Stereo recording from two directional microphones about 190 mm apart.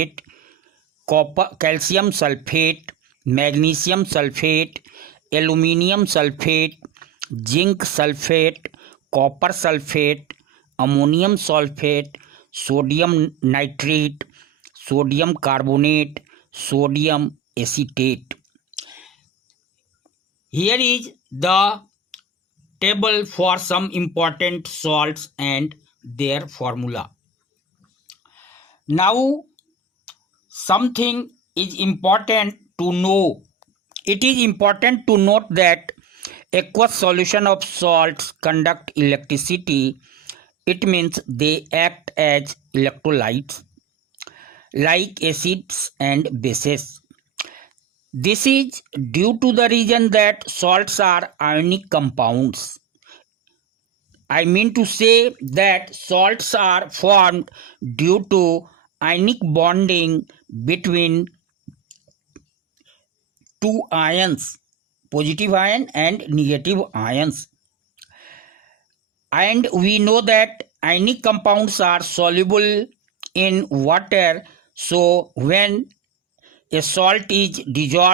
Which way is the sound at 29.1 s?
15° left (ahead or behind).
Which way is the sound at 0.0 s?
45° right (ahead or behind).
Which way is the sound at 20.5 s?
5° left (ahead or behind).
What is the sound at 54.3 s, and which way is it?
Speech, 50° right (ahead or behind).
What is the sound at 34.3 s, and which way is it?
Speech, 50° right (ahead or behind).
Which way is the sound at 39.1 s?
55° right (ahead or behind).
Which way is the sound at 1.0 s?
50° right (ahead or behind).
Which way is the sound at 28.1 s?
10° left (ahead or behind).